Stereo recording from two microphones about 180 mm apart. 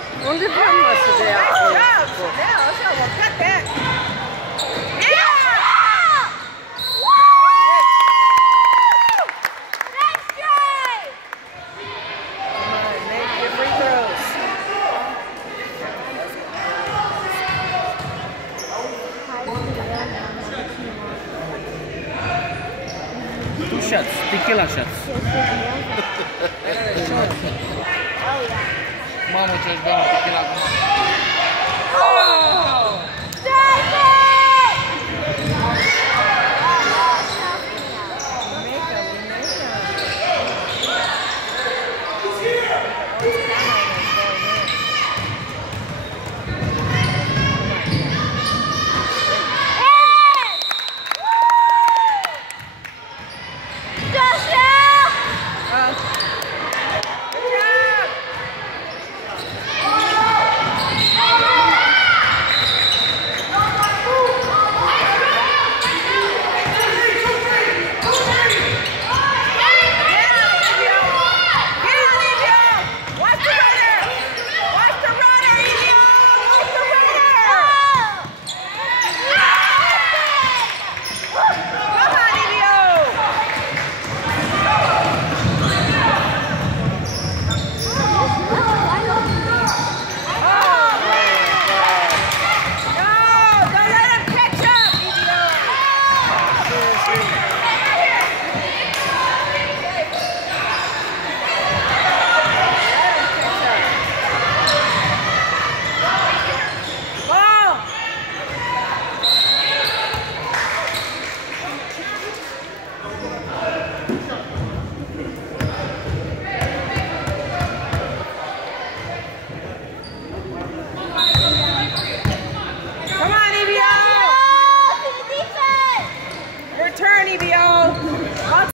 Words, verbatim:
On the drum was there. Yeah, also we'll cut that. Yeah! Woo! Nice try! Come on, make your free throws. Two shots, tequila shots. Mama just done tequila. Oh! Stop it! Turn, E B O.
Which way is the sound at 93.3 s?
65° right (ahead or behind).